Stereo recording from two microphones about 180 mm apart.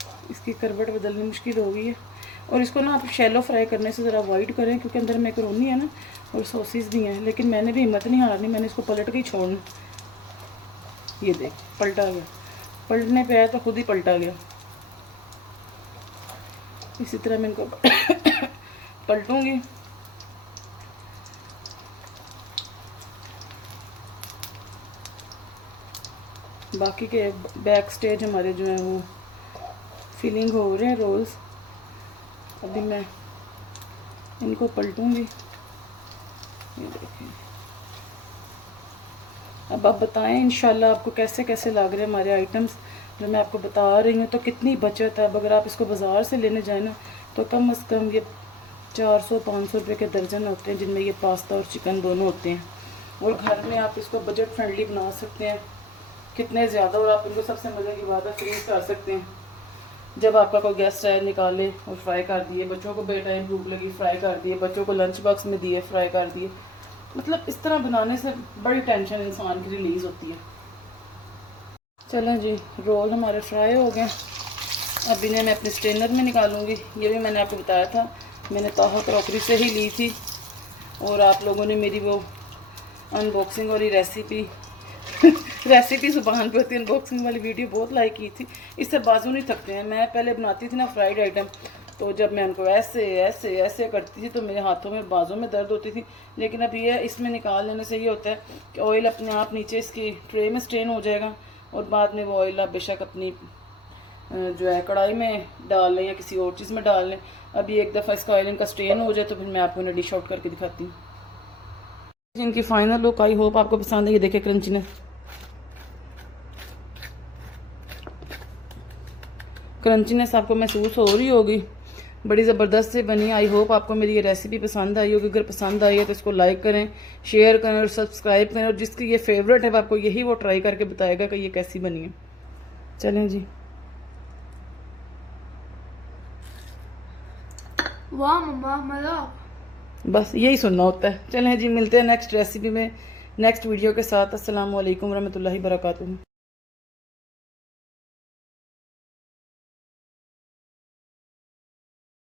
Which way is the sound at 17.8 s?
65° left (ahead or behind).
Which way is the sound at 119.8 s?
25° left (ahead or behind).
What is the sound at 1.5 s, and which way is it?
Speech, 70° left (ahead or behind).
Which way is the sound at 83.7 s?
55° left (ahead or behind).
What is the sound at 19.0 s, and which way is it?
Speech, 65° left (ahead or behind).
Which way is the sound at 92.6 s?
40° left (ahead or behind).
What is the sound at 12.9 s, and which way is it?
Speech, 65° left (ahead or behind).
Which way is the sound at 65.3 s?
25° left (ahead or behind).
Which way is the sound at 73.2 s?
50° left (ahead or behind).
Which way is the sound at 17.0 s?
60° left (ahead or behind).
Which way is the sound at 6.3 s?
60° left (ahead or behind).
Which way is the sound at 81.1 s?
60° left (ahead or behind).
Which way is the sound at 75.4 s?
55° left (ahead or behind).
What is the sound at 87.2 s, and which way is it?
Speech, 55° left (ahead or behind).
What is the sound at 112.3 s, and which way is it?
Speech, 20° left (ahead or behind).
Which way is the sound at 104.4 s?
20° left (ahead or behind).